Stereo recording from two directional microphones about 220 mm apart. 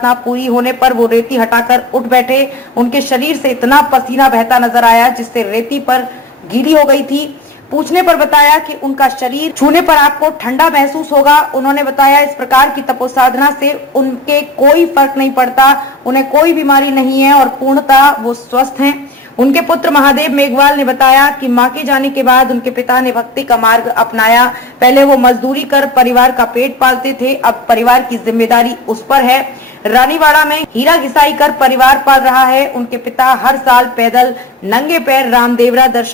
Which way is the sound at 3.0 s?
10° left (ahead or behind).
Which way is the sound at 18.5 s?
10° left (ahead or behind).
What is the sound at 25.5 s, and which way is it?
Speech, 10° left (ahead or behind).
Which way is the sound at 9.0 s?
10° left (ahead or behind).